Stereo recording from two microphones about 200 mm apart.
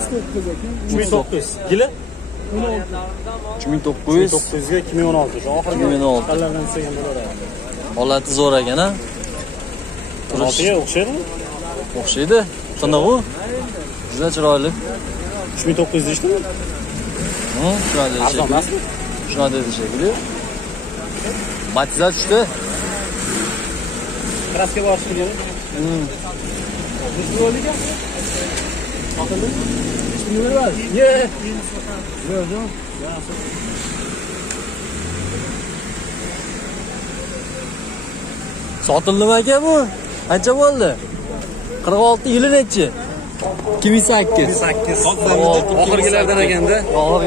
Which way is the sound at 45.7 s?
55° right (ahead or behind).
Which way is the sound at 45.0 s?
30° right (ahead or behind).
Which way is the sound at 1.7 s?
30° left (ahead or behind).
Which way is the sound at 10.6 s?
40° left (ahead or behind).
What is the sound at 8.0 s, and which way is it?
Speech, centre (ahead or behind).